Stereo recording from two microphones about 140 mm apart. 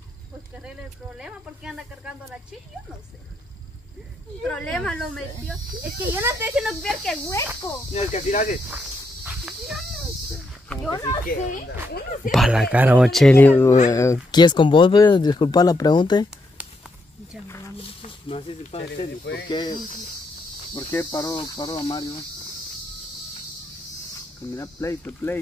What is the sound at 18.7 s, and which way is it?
Speech, 50° left (ahead or behind).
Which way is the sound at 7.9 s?
55° left (ahead or behind).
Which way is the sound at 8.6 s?
10° right (ahead or behind).